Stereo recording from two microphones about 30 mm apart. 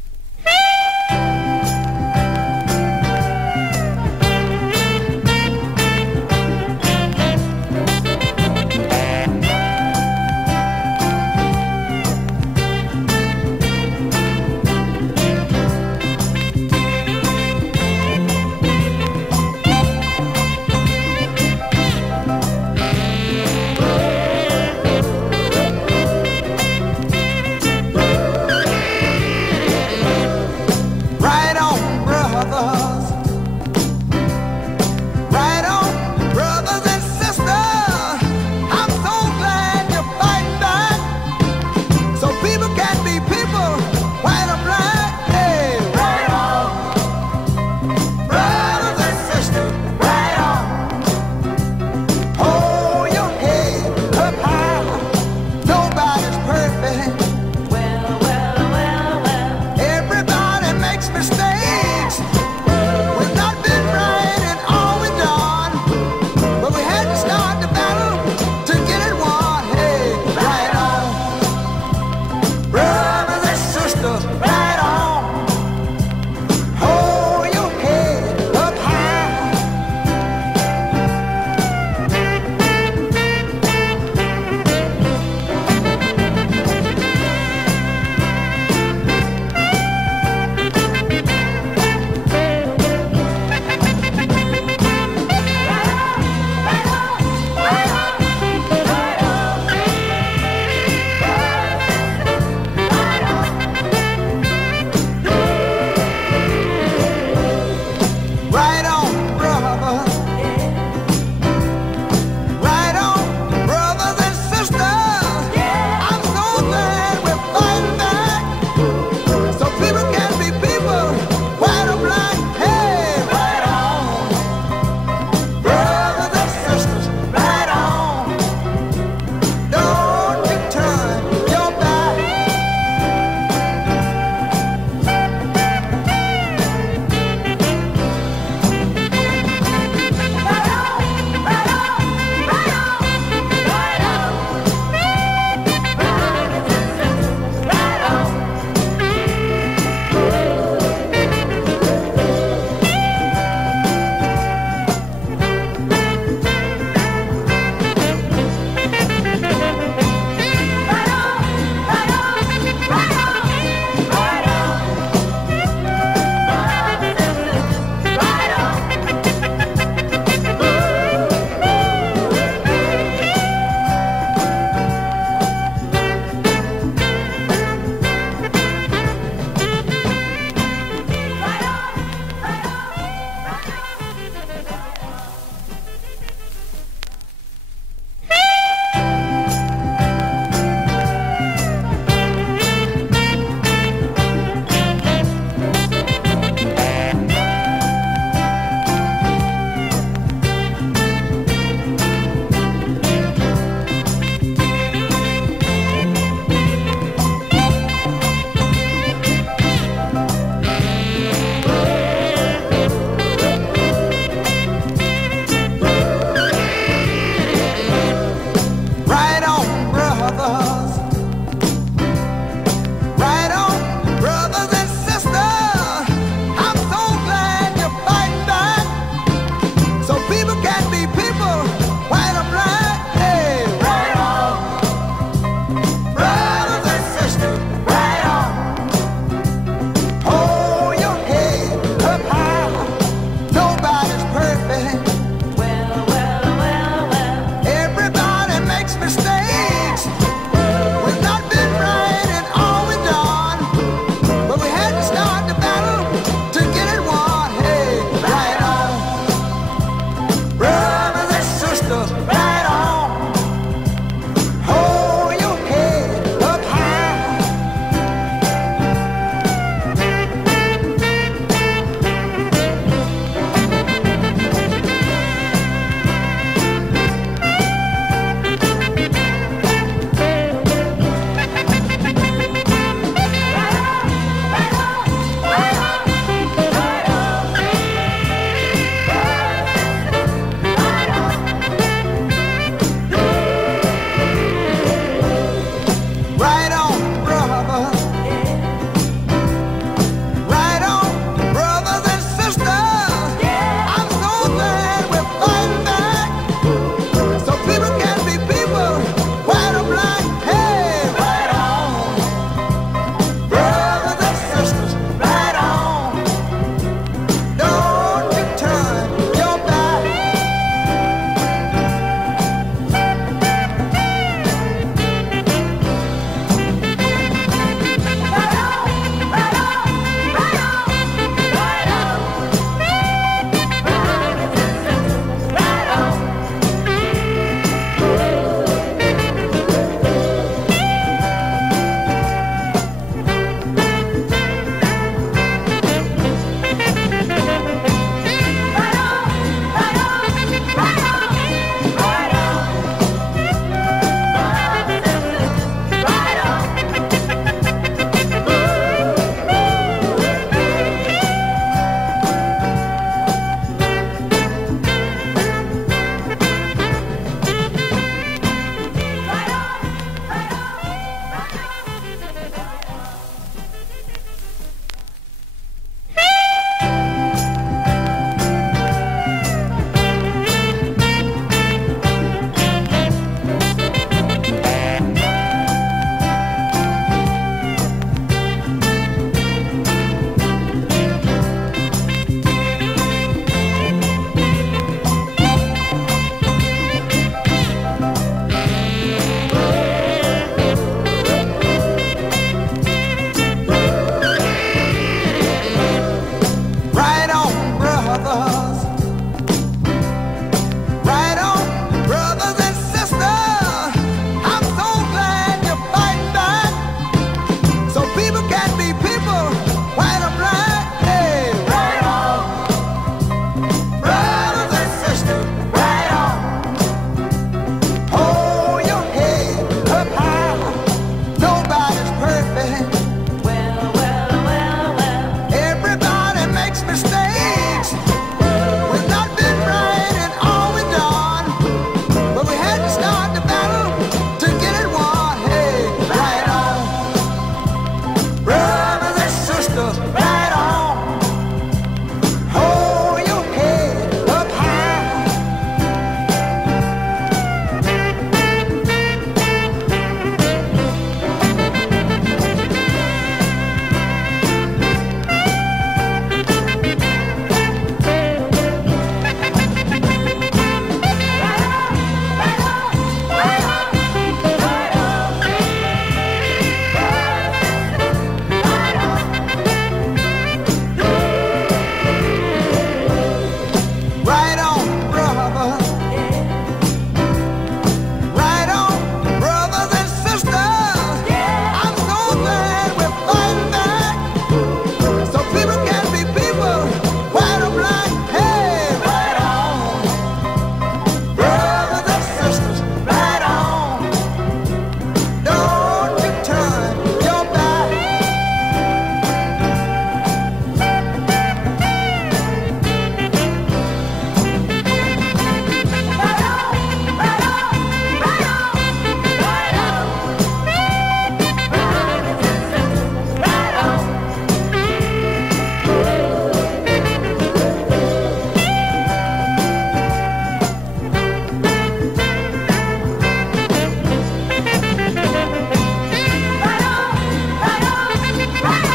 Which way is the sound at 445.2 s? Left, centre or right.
Centre.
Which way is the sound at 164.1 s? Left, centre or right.
Centre.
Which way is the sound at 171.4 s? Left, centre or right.
Right.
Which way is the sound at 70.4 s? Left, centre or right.
Centre.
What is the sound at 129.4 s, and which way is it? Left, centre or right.
Music, centre.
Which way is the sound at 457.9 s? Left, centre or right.
Centre.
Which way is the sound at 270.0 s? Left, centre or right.
Centre.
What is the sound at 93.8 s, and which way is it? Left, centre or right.
Music, centre.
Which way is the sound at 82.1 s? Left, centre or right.
Centre.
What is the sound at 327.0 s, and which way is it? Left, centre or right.
Music, centre.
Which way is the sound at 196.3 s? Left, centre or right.
Centre.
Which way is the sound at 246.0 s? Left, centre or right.
Right.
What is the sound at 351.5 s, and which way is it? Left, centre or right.
Music, centre.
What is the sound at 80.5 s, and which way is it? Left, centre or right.
Jingle bell, centre.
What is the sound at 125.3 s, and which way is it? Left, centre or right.
Music, centre.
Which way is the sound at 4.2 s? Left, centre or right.
Centre.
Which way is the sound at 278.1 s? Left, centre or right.
Centre.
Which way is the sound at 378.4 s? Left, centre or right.
Centre.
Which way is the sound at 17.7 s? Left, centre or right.
Centre.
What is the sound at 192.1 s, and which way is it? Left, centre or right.
Music, centre.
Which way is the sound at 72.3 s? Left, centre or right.
Centre.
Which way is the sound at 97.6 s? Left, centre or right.
Centre.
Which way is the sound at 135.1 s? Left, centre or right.
Centre.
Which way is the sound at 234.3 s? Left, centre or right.
Centre.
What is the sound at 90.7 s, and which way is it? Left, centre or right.
Music, centre.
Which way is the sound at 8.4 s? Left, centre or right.
Centre.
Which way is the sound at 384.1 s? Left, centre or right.
Centre.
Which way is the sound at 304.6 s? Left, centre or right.
Centre.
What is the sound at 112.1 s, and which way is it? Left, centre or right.
Music, centre.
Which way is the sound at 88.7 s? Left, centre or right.
Centre.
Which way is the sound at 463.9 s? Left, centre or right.
Centre.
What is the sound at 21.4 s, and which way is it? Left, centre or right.
Music, centre.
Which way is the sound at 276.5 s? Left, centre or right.
Centre.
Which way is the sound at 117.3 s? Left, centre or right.
Centre.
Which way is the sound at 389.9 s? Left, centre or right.
Centre.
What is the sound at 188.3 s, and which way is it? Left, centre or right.
Music, centre.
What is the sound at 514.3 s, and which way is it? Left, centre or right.
Music, centre.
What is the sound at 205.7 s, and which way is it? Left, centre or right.
Music, centre.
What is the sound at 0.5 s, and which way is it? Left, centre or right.
Music, centre.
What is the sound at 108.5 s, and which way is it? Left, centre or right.
Music, centre.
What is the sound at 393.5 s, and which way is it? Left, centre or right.
Music, centre.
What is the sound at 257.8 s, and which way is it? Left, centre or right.
Music, centre.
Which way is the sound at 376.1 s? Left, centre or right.
Centre.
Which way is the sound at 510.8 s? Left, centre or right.
Centre.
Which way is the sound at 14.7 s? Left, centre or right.
Centre.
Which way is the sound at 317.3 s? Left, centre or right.
Centre.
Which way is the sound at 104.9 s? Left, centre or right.
Centre.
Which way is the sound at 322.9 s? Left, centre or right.
Centre.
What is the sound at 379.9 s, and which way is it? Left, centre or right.
Music, centre.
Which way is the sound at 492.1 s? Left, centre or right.
Right.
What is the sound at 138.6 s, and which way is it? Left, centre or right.
Music, centre.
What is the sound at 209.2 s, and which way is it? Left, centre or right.
Music, centre.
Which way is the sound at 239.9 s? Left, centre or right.
Centre.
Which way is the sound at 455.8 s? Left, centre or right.
Right.